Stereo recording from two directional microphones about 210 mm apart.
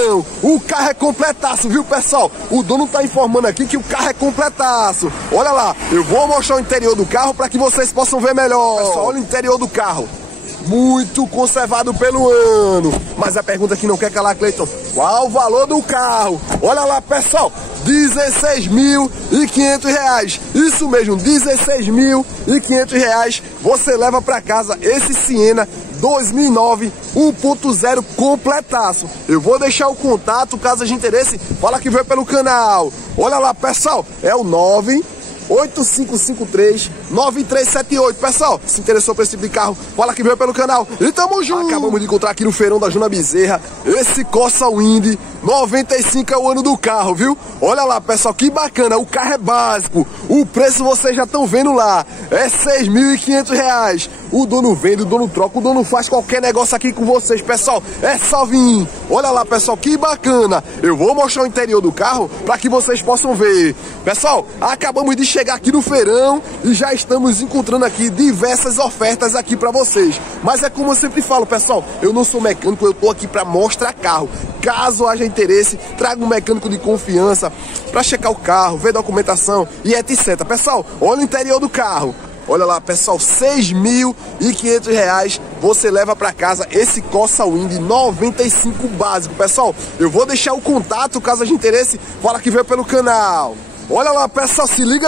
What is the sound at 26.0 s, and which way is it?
Speech, 15° right (ahead or behind).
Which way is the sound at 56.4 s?
Centre (ahead or behind).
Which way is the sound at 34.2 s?
15° right (ahead or behind).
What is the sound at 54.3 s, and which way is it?
Speech, 15° right (ahead or behind).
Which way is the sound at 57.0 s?
15° left (ahead or behind).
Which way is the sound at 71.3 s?
10° right (ahead or behind).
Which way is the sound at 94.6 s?
20° left (ahead or behind).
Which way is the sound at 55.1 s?
10° left (ahead or behind).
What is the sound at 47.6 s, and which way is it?
Speech, centre (ahead or behind).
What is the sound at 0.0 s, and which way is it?
Speech, 5° right (ahead or behind).